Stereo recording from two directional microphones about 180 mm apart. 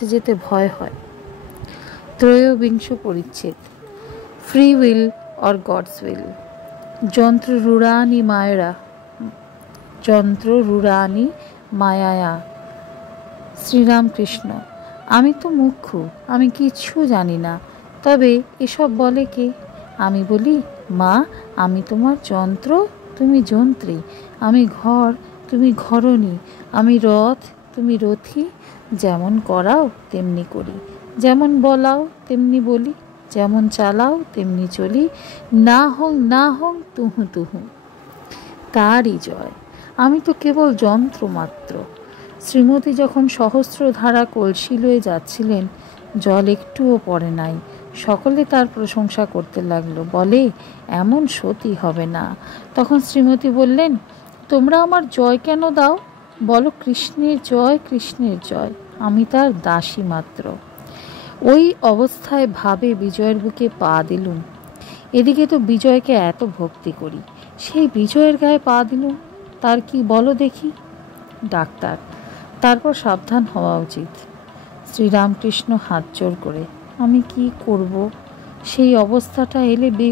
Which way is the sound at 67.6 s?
45° left (ahead or behind).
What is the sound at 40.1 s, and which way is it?
Speech, 45° left (ahead or behind).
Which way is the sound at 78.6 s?
45° left (ahead or behind).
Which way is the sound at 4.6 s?
55° left (ahead or behind).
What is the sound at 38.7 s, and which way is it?
Speech, 50° left (ahead or behind).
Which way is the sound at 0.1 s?
50° left (ahead or behind).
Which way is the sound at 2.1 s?
50° left (ahead or behind).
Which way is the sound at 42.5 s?
40° left (ahead or behind).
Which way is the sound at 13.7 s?
55° left (ahead or behind).